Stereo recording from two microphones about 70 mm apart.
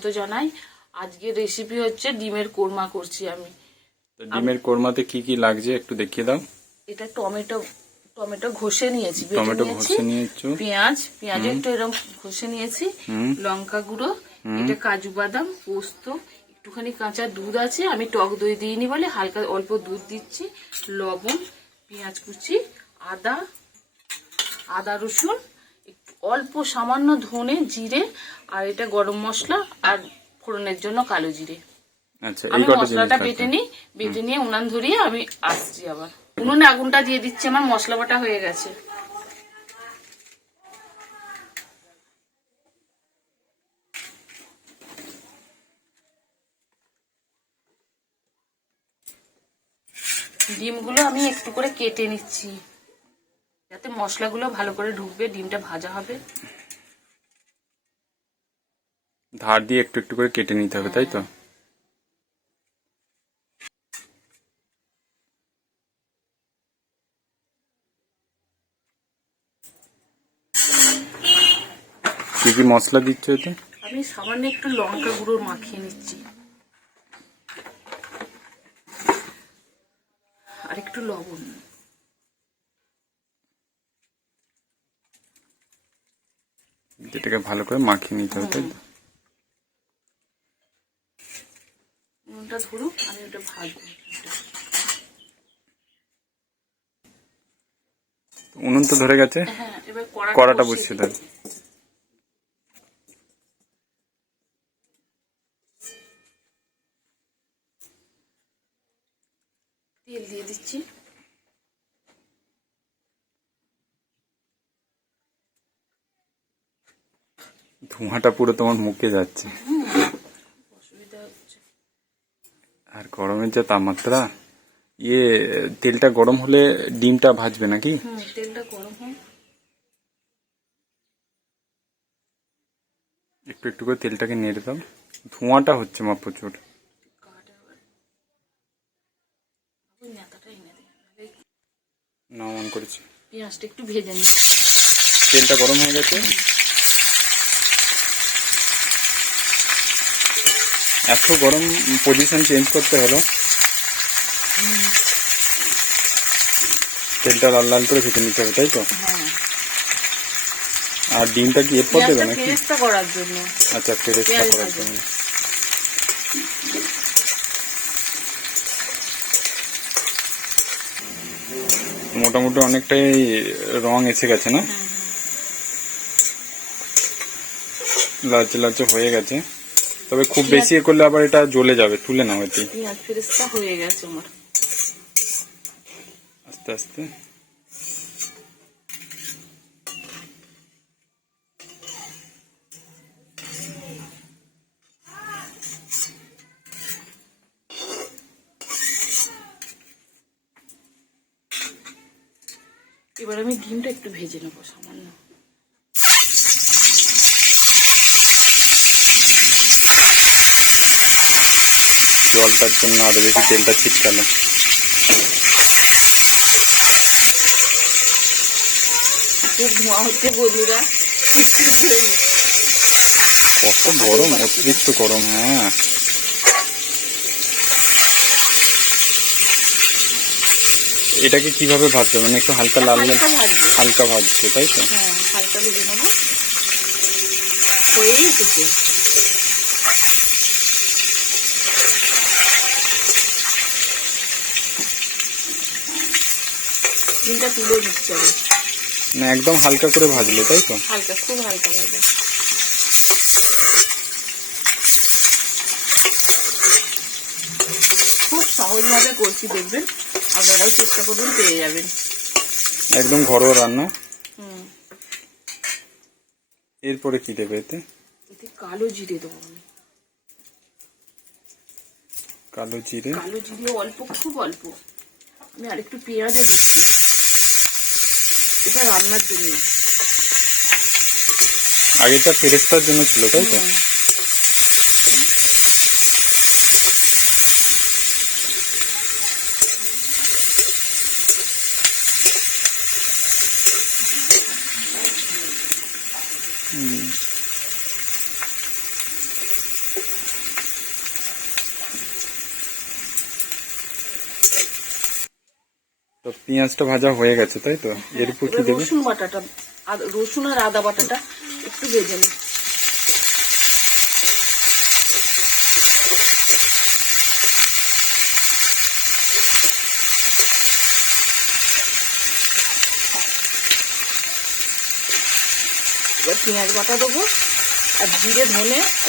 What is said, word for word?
তো জানাই আজকের রেসিপি হচ্ছে ডিমের কোরমা করছি আমি। তো ডিমের কোরমাতে কি কি লাগছে একটু দেখিয়ে দাও। এটা টমেটো টমেটো ঘষে নিয়েছি, টমেটো ঘষে নিয়েছো, পেঁয়াজ পেঁয়াজ একটু এরকম ঘষে নিয়েছি, লঙ্কা গুঁড়ো, এটা কাজু বাদাম, পোস্ত, একটুখানি কাঁচা দুধ আছে, আমি টক দই দিইনি বলে হালকা অল্প দুধ দিচ্ছি, লবণ, পেঁয়াজ কুচি, আদা আদা রসুন, একটু অল্প সামান্য ধনে জিরে, আর এটা গরম মশলা আর ফোড়নের জন্য কালো জিরে। আচ্ছা, আমি মশলাটা বেটে নিই, বেটে নিয়ে উনান ধরিয়ে আমি আসছি। আবার উনুনে আগুনটা দিয়ে দিচ্ছি, আমার মশলা বাটা হয়ে গেছে। ডিমগুলো আমি একটু করে কেটে নিচ্ছি যাতে মশলাগুলো ভালো করে ঢুকবে, ডিমটা ভাজা হবে। ধার দিয়ে একটু একটু করে কেটে নিতে হবে, তাই তো? কি কি মশলা দিচ্ছ এতে? আমি সামান্য একটু লঙ্কা গুঁড়ো মাখিয়ে নিচ্ছি, আর একটু লবণ। এটাকে ভালো করে মাখিয়ে নিতে হবে, তাই তো? নুনটা ধরুক, আমি ওটা ভাজবো। উনুন তো ধরে গেছে, হ্যাঁ, এবার কড়াটা বসিয়ে দাও। তেল দিয়ে দিচ্ছি, ধোঁয়াটা পুরো তোমার মুখে যাচ্ছে, অসুবিধা হচ্ছে। আর গরমের যা তাপমাত্রা, ইয়ে তেলটা গরম হলে ডিমটা ভাজবে নাকি? তেলটা গরম হয়, একটু একটু করে তেলটাকে নেড়ে দাও। ধোঁয়াটা হচ্ছে মা প্রচুর। না অন করেছি, পেঁয়াজটা একটু ভেজে নিচ্ছি। তেলটা গরম হয়ে গেছে, এত গরম পজিশন চেঞ্জ করতে হলো। তেলটা লাল লাল করে ভেজে নিতে হবে, তাই তো? আর ডিমটা কি এরপর দেবে নাকি? পেরেস্তা করার জন্য। আচ্ছা, পেরেস্তা করার জন্য। মোটামুটি অনেকটাই রং এসে গেছে না, লালচে লালচে হয়ে গেছে। তবে খুব বেশি করলে আবার এটা জ্বলে যাবে, তুলে নাও। এতে পেঁয়াজ পেরেস্তা হয়ে গেছে আমার। আস্তে আস্তে এবার আমি ডিমটা একটু ভেজে নেব সামান্য। জলটার জন্য আরো বেশি তেলটা ছিটকালো। ধোঁয়া হচ্ছে বন্ধুরা, কত গরম, অতিরিক্ত গরম। হ্যাঁ এটাকে কিভাবে ভাজবে, মানে একটু হালকা লাল লাল হালকা ভাজছে তাই তো? হ্যাঁ হালকা ভেজে নেবো। হয়ে এসেছে। ডিমটা তুলে দিচ্ছে না, একদম হালকা করে ভাজলে তাই তো? হালকা, খুব হালকা ভাজা। খুব সহজ ভাবে করছি, দেখবেন আপনারাও চেষ্টা করবেন, পেয়ে যাবেন। একদম ঘরোয়া রান্না। হুম এরপরে কি দেবে এতে? এতে কালো জিরে দেবো আমি। কালো জিরে, কালো জিরে অল্প, খুব অল্প। আমি আরেকটু পেঁয়াজও দিচ্ছি, এটা রান্নার জন্য। আগেটা পেরেস্তার জন্য ছিল তাই তো? তো পেঁয়াজটা ভাজা হয়ে গেছে তাই তো? এরপর কি দেবে? রসুন বাটাটা, রসুন আর আদা বাটাটা একটু ভেজে নিই। এবার পেঁয়াজ বাটা দেবো আর জিরে ধনে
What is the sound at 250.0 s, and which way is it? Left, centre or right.
Speech, right.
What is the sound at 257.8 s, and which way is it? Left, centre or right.
Cutlery, centre.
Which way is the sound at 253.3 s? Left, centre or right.
Centre.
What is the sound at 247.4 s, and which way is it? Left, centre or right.
Speech, centre.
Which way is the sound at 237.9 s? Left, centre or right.
Centre.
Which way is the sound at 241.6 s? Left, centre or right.
Centre.